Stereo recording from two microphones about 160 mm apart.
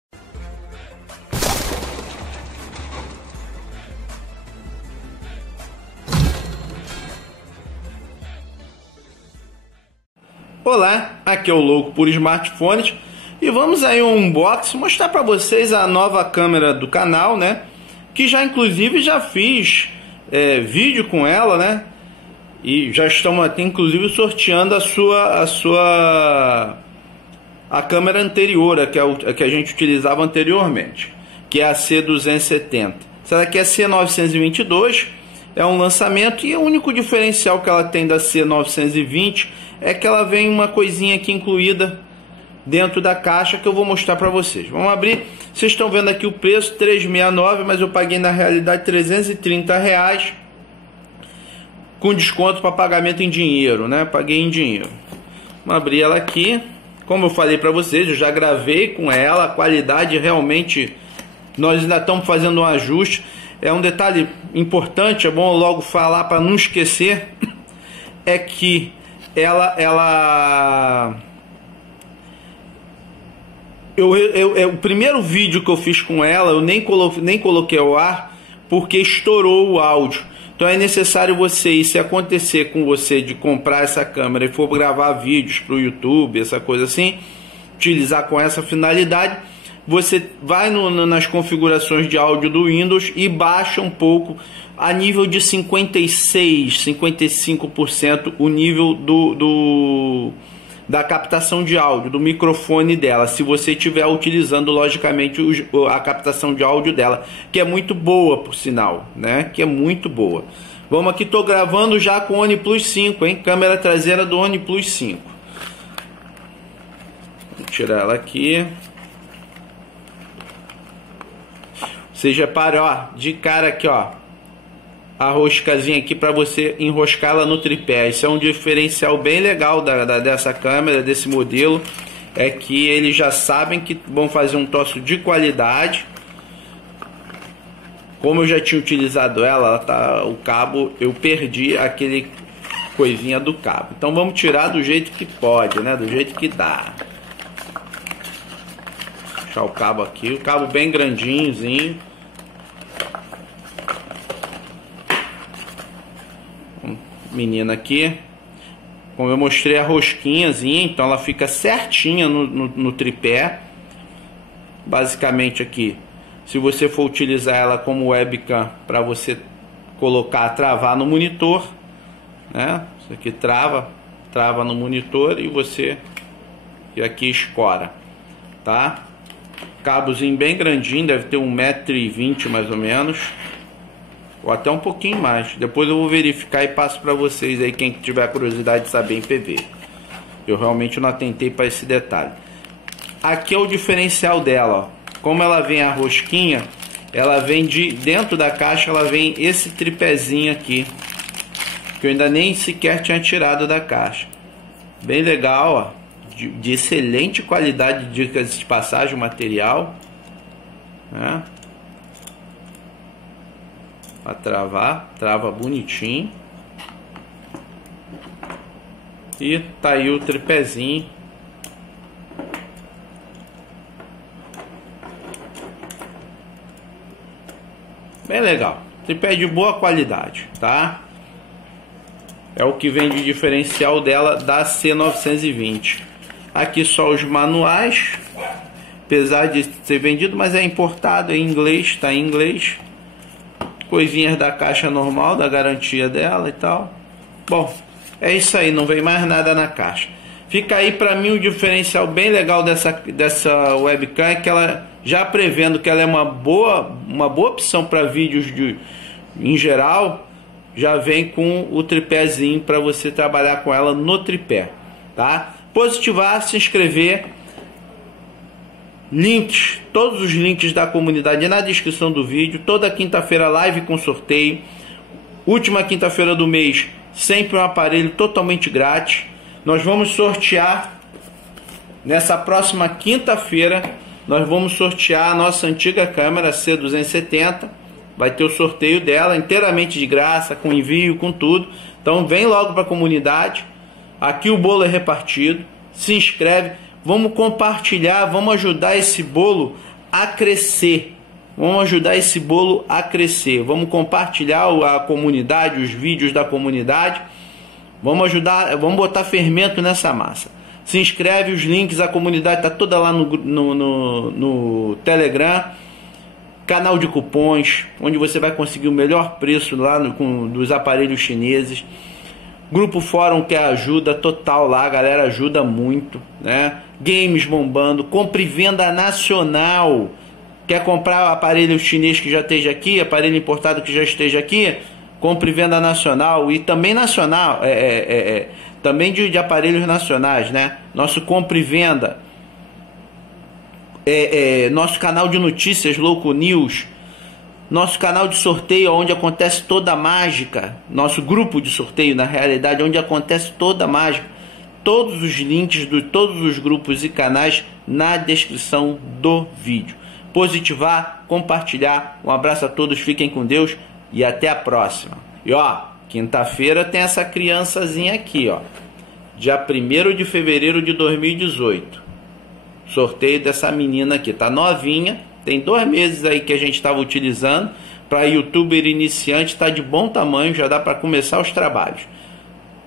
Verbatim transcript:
Olá, aqui é o Louco por Smartphones e vamos aí um unboxing, mostrar para vocês a nova câmera do canal, né? Que já inclusive já fiz é, vídeo com ela, né? E já estamos até inclusive sorteando a sua a sua a câmera anterior, a que a, a que a gente utilizava anteriormente, que é a C duzentos e setenta. Essa daqui é a C novecentos e vinte e dois. É um lançamento e o único diferencial que ela tem da C novecentos e vinte é que ela vem uma coisinha aqui incluída dentro da caixa que eu vou mostrar para vocês. Vamos abrir. Vocês estão vendo aqui o preço trezentos e sessenta e nove, mas eu paguei na realidade trezentos e trinta reais com desconto para pagamento em dinheiro, né? Paguei em dinheiro. Vamos abrir ela aqui. Como eu falei para vocês, eu já gravei com ela, a qualidade realmente nós ainda estamos fazendo um ajuste. É um detalhe importante, é bom logo falar para não esquecer, é que ela, ela, eu, eu, eu, o primeiro vídeo que eu fiz com ela, eu nem coloquei, nem coloquei ao ar, porque estourou o áudio. Então é necessário você, e se acontecer com você de comprar essa câmera e for gravar vídeos para o YouTube, essa coisa assim, utilizar com essa finalidade, você vai no, nas configurações de áudio do Windows e baixa um pouco a nível de cinquenta e seis, cinquenta e cinco por cento o nível do, do, da captação de áudio, do microfone dela, se você estiver utilizando logicamente o, a captação de áudio dela, que é muito boa por sinal, né? Que é muito boa. Vamos aqui, estou gravando já com o OnePlus cinco, hein? Câmera traseira do OnePlus cinco. Vou tirar ela aqui. Vocês reparem, ó, de cara aqui, ó, a roscazinha aqui para você enroscar ela no tripé. Isso é um diferencial bem legal da, da, dessa câmera, desse modelo. É que eles já sabem que vão fazer um troço de qualidade. Como eu já tinha utilizado ela, ela tá, o cabo, eu perdi aquele coisinha do cabo. Então vamos tirar do jeito que pode, né? Do jeito que dá. Deixar o cabo aqui, o cabo bem grandinhozinho. Menina aqui, como eu mostrei a rosquinhazinha, então ela fica certinha no, no, no tripé. Basicamente aqui, se você for utilizar ela como webcam para você colocar, travar no monitor, né? Isso aqui trava, trava no monitor e você e aqui escora, tá? Cabozinho bem grandinho, deve ter um metro e vinte mais ou menos, ou até um pouquinho mais. Depois eu vou verificar e passo para vocês aí, quem tiver curiosidade de saber em P V. Eu realmente não atentei para esse detalhe. Aqui é o diferencial dela, ó. Como ela vem a rosquinha, ela vem de dentro da caixa, ela vem esse tripézinho aqui, que eu ainda nem sequer tinha tirado da caixa. Bem legal, ó. De, de excelente qualidade, de dicas de passagem, o material. né? Pra travar, trava bonitinho. E tá aí o tripézinho. Bem legal. Tripé de boa qualidade, tá? É o que vem de diferencial dela da C novecentos e vinte. Aqui só os manuais. Apesar de ser vendido, mas é importado em inglês, tá em inglês. Coisinhas da caixa normal, da garantia dela e tal. Bom, é isso aí, não vem mais nada na caixa. Fica aí para mim o diferencial bem legal dessa, dessa webcam, é que ela, já prevendo que ela é uma boa, uma boa opção para vídeos de, em geral, já vem com o tripézinho para você trabalhar com ela no tripé, tá? Positivar, se inscrever. Links, todos os links da comunidade na descrição do vídeo. Toda quinta-feira live com sorteio. Última quinta-feira do mês, sempre um aparelho totalmente grátis. Nós vamos sortear nessa próxima quinta-feira. Nós vamos sortear a nossa antiga câmera C duzentos e setenta. Vai ter o sorteio dela inteiramente de graça, com envio, com tudo. Então vem logo para a comunidade. Aqui o bolo é repartido. Se inscreve. Vamos compartilhar, vamos ajudar esse bolo a crescer. Vamos ajudar esse bolo a crescer. Vamos compartilhar a comunidade, os vídeos da comunidade. Vamos ajudar, vamos botar fermento nessa massa. Se inscreve, os links, a comunidade está toda lá no, no, no, no Telegram. Canal de cupons, onde você vai conseguir o melhor preço lá no, com, dos aparelhos chineses. Grupo Fórum, que é ajuda total lá, a galera ajuda muito, né? Games bombando, compra e venda nacional. Quer comprar aparelho chinês que já esteja aqui, aparelho importado que já esteja aqui? Compra e venda nacional. E também nacional, é, é, é, também de, de aparelhos nacionais, né? Nosso compra e venda, é, é, nosso canal de notícias, Louco News. Nosso canal de sorteio, onde acontece toda a mágica. Nosso grupo de sorteio, na realidade, onde acontece toda a mágica. Todos os links de todos os grupos e canais na descrição do vídeo. Positivar, compartilhar. Um abraço a todos, fiquem com Deus e até a próxima. E ó, quinta-feira tem essa criançazinha aqui, ó. Dia primeiro de fevereiro de dois mil e dezoito. Sorteio dessa menina aqui, tá novinha. Tem dois meses aí que a gente estava utilizando. Para youtuber iniciante, está de bom tamanho, já dá para começar os trabalhos.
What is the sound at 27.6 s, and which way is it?
A man's voice, 40° left (ahead or behind).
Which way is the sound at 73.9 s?
45° left (ahead or behind).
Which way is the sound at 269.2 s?
40° left (ahead or behind).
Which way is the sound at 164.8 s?
50° left (ahead or behind).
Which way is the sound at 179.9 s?
45° left (ahead or behind).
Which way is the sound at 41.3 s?
35° left (ahead or behind).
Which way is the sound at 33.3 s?
50° left (ahead or behind).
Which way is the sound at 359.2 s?
45° left (ahead or behind).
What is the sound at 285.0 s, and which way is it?
A man's voice, 50° left (ahead or behind).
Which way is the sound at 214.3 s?
40° left (ahead or behind).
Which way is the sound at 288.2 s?
45° left (ahead or behind).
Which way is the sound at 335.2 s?
45° left (ahead or behind).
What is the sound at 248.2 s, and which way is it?
A man's voice, 50° left (ahead or behind).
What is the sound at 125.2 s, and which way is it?
A man's voice, 40° left (ahead or behind).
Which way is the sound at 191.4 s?
50° left (ahead or behind).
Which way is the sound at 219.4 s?
45° left (ahead or behind).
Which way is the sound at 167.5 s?
50° left (ahead or behind).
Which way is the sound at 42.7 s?
40° left (ahead or behind).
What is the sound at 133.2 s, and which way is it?
A man's voice, 55° left (ahead or behind).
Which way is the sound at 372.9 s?
35° left (ahead or behind).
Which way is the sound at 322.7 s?
40° left (ahead or behind).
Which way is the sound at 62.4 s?
40° left (ahead or behind).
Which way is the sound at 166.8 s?
40° left (ahead or behind).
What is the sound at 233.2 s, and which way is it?
A man's voice, 50° left (ahead or behind).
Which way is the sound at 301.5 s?
40° left (ahead or behind).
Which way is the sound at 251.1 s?
40° left (ahead or behind).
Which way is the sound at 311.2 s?
40° left (ahead or behind).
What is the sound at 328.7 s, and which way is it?
Speech, 60° left (ahead or behind).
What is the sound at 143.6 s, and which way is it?
Speech, 40° left (ahead or behind).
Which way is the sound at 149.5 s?
40° left (ahead or behind).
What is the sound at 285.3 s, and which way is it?
A man's voice, 40° left (ahead or behind).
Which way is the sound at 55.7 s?
40° left (ahead or behind).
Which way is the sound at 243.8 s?
50° left (ahead or behind).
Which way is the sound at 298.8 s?
50° left (ahead or behind).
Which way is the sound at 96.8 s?
40° left (ahead or behind).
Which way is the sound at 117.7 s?
55° left (ahead or behind).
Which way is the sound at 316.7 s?
40° left (ahead or behind).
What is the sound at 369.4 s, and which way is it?
A man's voice, 35° left (ahead or behind).